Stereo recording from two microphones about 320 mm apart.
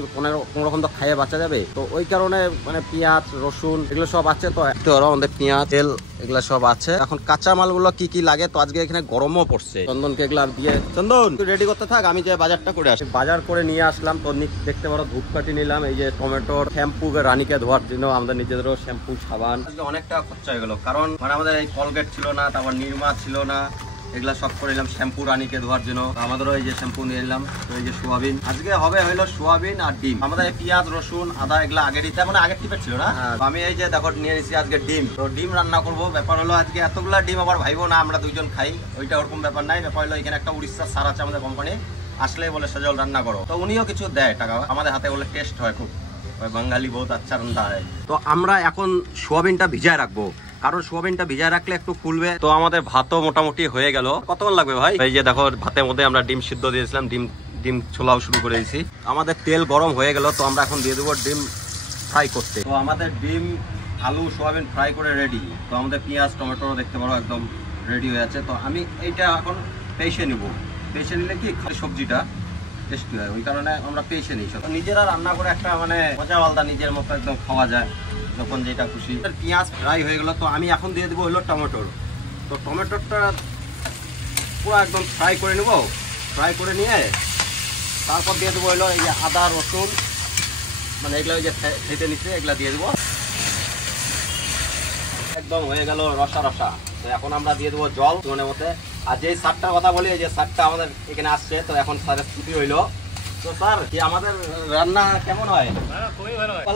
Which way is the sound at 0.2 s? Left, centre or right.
Centre.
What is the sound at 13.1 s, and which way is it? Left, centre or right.
Speech, centre.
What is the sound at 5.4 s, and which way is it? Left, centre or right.
Speech, centre.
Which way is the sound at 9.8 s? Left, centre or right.
Centre.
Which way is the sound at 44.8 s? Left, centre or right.
Centre.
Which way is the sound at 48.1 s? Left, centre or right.
Centre.